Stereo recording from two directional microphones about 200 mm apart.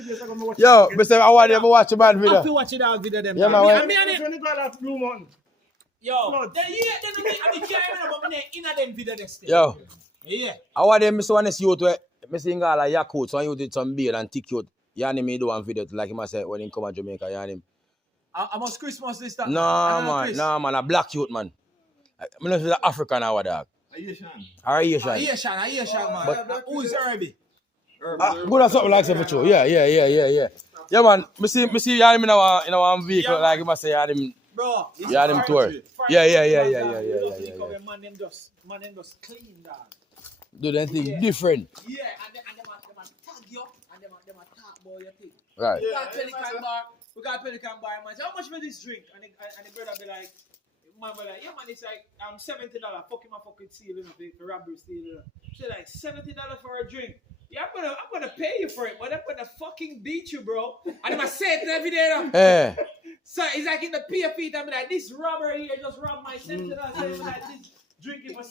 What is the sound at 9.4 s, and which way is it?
Speech, 5° left (ahead or behind).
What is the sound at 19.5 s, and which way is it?
Speech, 5° left (ahead or behind).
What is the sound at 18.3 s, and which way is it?
A man's voice, 15° right (ahead or behind).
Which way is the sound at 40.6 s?
25° left (ahead or behind).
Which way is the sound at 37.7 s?
70° right (ahead or behind).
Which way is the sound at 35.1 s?
10° right (ahead or behind).